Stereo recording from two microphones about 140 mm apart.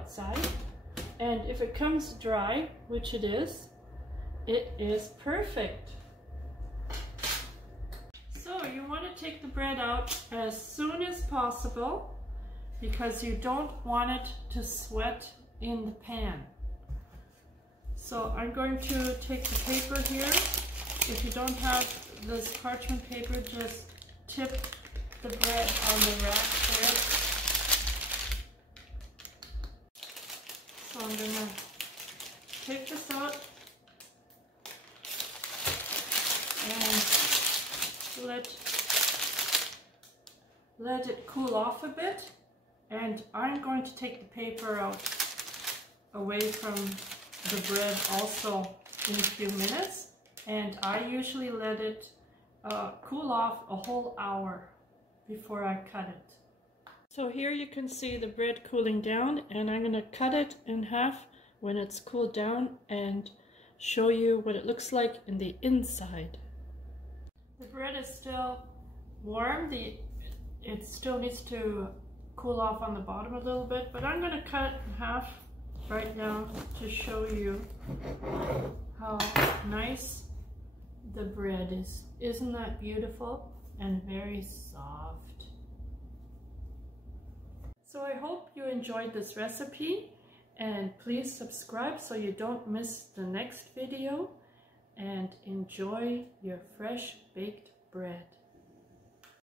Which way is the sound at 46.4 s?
5° right (ahead or behind).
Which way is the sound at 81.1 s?
15° right (ahead or behind).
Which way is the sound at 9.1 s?
10° right (ahead or behind).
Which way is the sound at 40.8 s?
20° right (ahead or behind).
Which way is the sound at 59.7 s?
50° left (ahead or behind).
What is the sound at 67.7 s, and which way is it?
Speech, 15° right (ahead or behind).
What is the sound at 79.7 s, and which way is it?
Speech, 15° right (ahead or behind).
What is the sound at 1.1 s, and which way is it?
A woman's voice, 30° right (ahead or behind).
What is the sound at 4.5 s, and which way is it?
A woman's voice, 30° right (ahead or behind).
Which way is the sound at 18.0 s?
15° right (ahead or behind).